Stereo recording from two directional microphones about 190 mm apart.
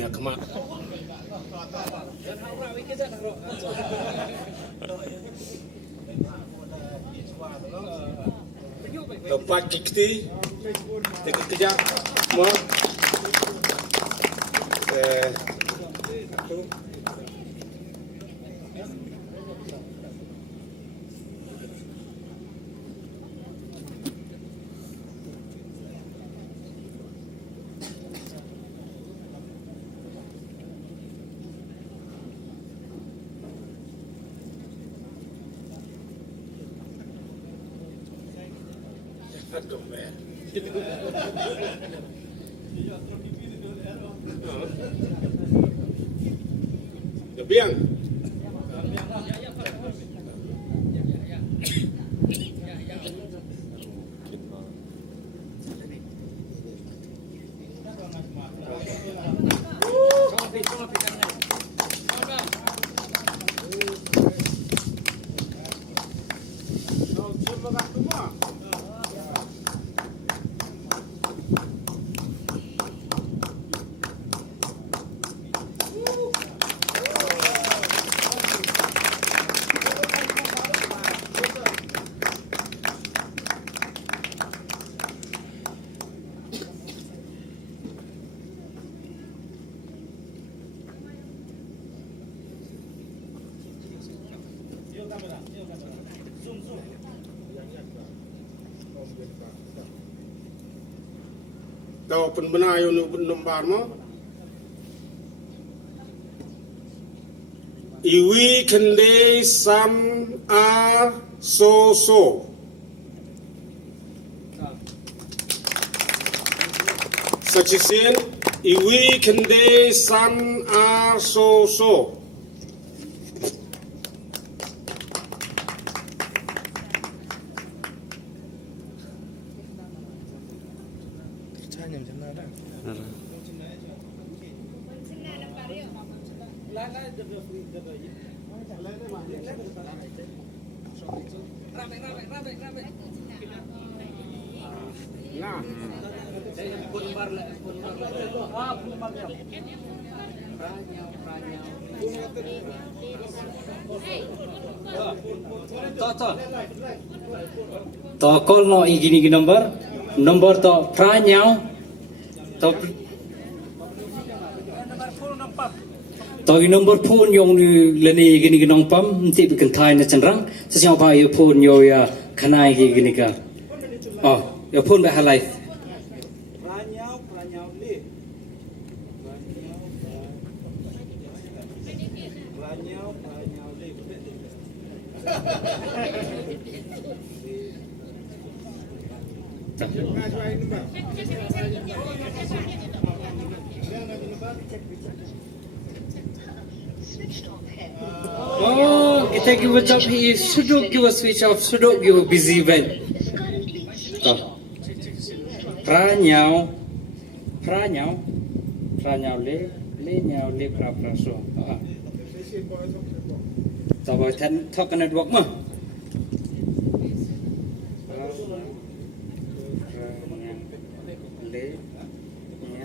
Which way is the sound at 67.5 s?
65° right (ahead or behind).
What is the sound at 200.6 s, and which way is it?
A man's voice, 50° left (ahead or behind).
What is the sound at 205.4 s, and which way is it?
Speech, 50° left (ahead or behind).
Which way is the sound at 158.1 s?
35° left (ahead or behind).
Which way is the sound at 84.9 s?
60° right (ahead or behind).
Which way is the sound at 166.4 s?
35° left (ahead or behind).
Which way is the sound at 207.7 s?
50° left (ahead or behind).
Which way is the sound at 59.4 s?
65° right (ahead or behind).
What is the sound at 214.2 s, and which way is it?
A man's voice, 50° left (ahead or behind).